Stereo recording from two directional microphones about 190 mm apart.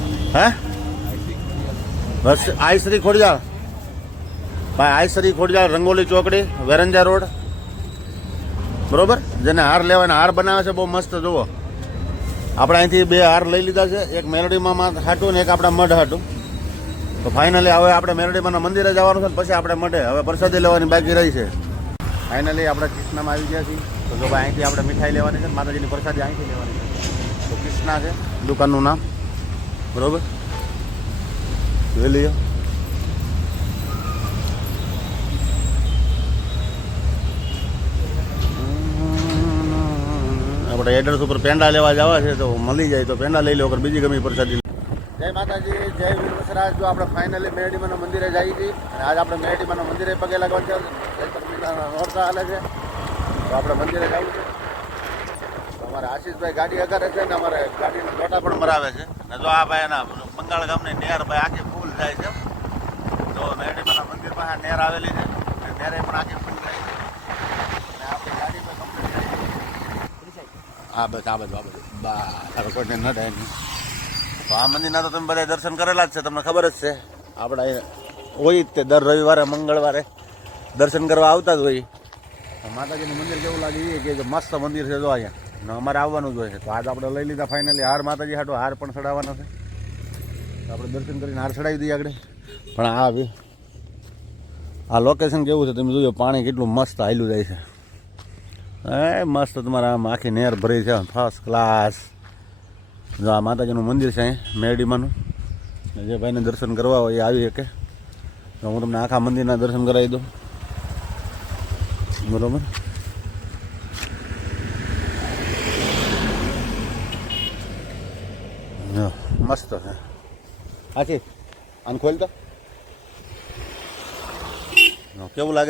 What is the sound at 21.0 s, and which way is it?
A man's voice, 15° left (ahead or behind).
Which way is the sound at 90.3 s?
55° right (ahead or behind).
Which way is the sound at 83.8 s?
55° left (ahead or behind).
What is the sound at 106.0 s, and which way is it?
A man's voice, 30° left (ahead or behind).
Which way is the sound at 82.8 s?
55° left (ahead or behind).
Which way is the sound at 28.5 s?
15° left (ahead or behind).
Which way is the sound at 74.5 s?
20° left (ahead or behind).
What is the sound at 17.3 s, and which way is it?
A man's voice, 15° left (ahead or behind).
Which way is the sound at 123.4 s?
45° left (ahead or behind).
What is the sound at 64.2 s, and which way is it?
A man's voice, 10° left (ahead or behind).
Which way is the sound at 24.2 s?
10° right (ahead or behind).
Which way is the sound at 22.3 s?
10° right (ahead or behind).